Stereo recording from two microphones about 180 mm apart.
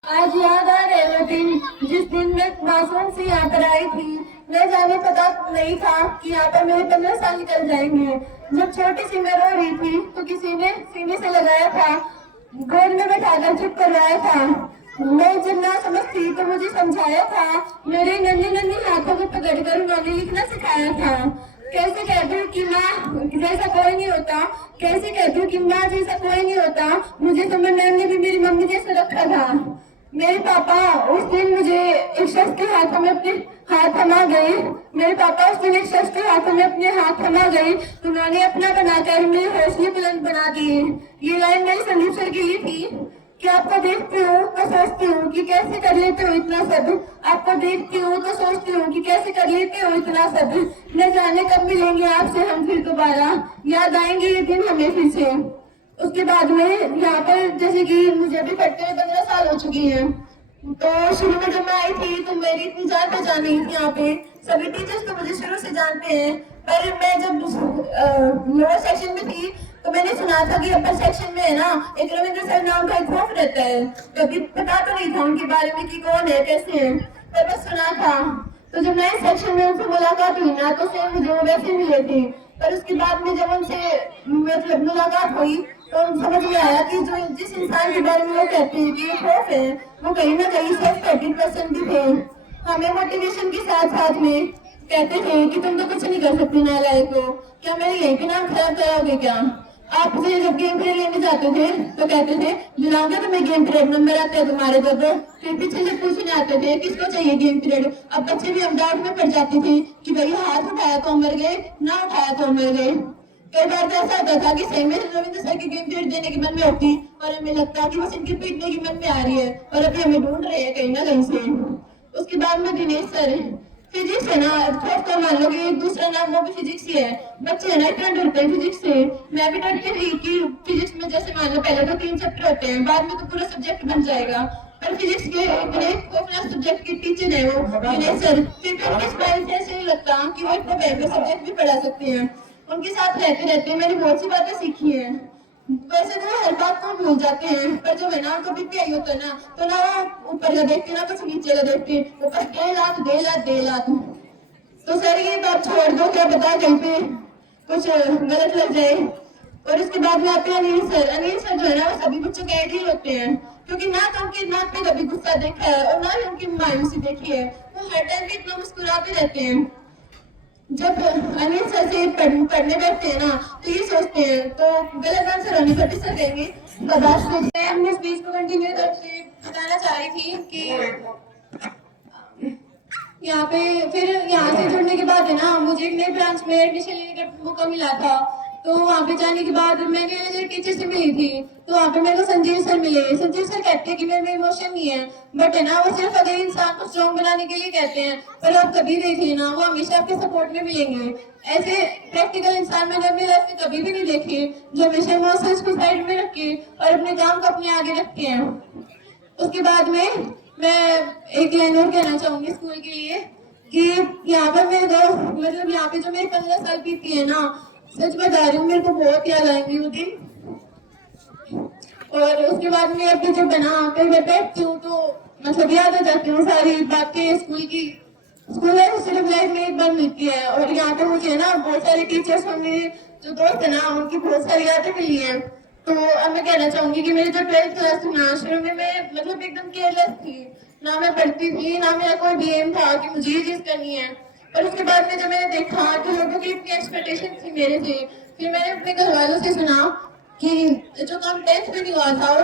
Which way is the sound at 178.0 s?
35° right (ahead or behind).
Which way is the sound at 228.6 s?
40° right (ahead or behind).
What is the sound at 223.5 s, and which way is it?
Speech, 80° right.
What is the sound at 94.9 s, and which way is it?
A woman's voice, 60° right (ahead or behind).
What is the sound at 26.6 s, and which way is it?
A man's voice, 55° right (ahead or behind).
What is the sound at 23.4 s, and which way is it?
A man's voice, 50° right (ahead or behind).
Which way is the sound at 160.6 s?
60° right (ahead or behind).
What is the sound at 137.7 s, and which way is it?
A woman's voice, 60° right (ahead or behind).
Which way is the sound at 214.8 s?
40° right (ahead or behind).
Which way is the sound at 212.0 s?
75° right (ahead or behind).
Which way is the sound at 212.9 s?
40° right (ahead or behind).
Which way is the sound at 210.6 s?
40° right (ahead or behind).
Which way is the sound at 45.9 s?
60° right (ahead or behind).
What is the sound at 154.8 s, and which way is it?
A woman's voice, 60° right (ahead or behind).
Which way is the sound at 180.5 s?
40° right (ahead or behind).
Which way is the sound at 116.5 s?
60° right (ahead or behind).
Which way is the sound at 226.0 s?
40° right (ahead or behind).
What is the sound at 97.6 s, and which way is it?
A woman's voice, 60° right (ahead or behind).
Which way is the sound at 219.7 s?
40° right (ahead or behind).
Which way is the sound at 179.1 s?
35° right (ahead or behind).